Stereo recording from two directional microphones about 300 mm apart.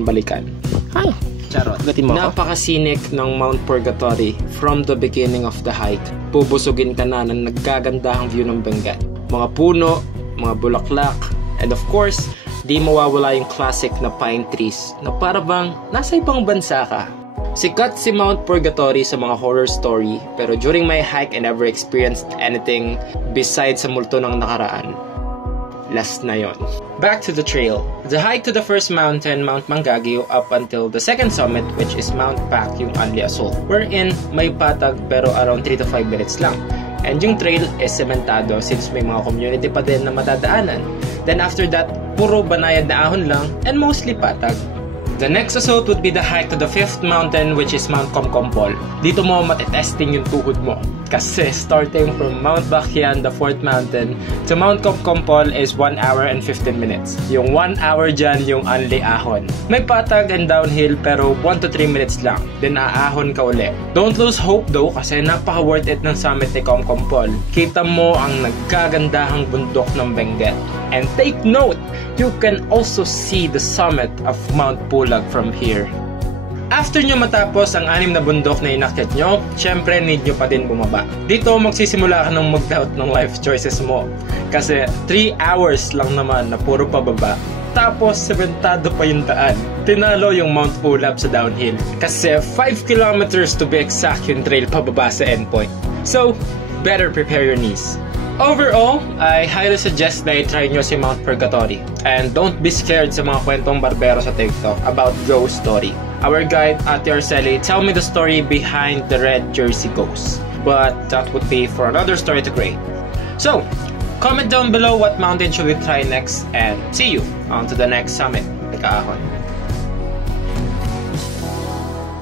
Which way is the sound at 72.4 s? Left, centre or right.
Centre.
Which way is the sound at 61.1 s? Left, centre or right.
Left.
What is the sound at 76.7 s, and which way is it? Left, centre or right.
Speech, left.